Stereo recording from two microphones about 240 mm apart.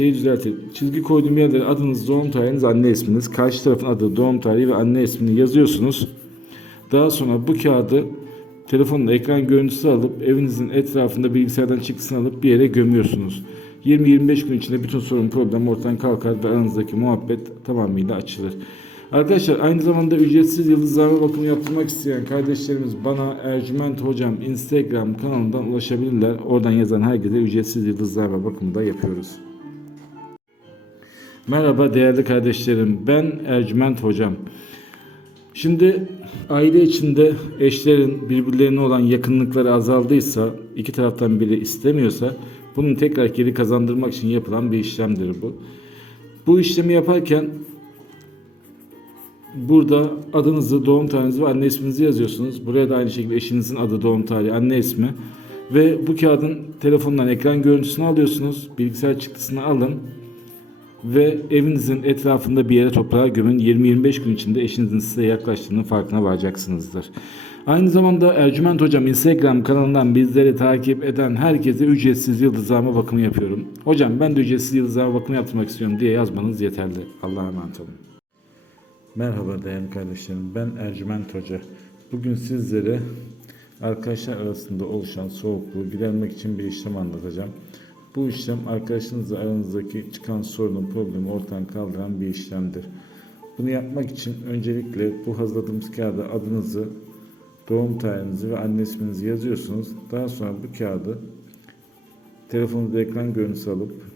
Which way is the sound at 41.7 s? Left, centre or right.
Left.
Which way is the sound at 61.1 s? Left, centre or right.
Left.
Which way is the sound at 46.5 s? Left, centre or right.
Left.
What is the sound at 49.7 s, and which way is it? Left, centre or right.
A man's voice, left.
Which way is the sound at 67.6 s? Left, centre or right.
Left.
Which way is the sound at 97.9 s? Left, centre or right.
Centre.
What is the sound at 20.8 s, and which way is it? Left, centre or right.
A man's voice, left.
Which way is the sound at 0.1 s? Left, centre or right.
Left.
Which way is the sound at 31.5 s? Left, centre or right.
Left.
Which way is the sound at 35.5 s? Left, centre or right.
Left.